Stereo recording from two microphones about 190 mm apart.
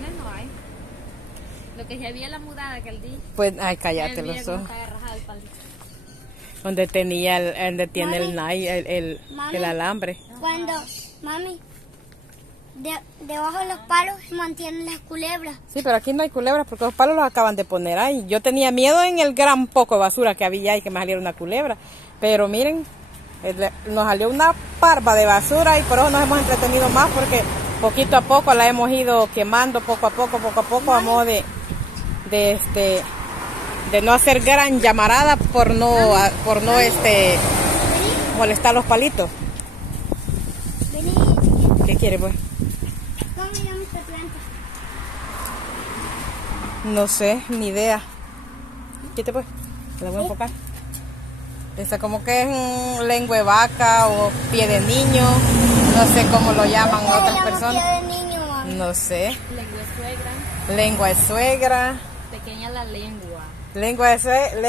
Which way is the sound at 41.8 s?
10° left (ahead or behind).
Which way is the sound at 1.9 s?
5° right (ahead or behind).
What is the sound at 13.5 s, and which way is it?
Speech, centre (ahead or behind).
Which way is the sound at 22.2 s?
10° right (ahead or behind).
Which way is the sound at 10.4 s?
30° right (ahead or behind).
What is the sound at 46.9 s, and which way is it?
Speech, centre (ahead or behind).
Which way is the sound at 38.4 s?
10° left (ahead or behind).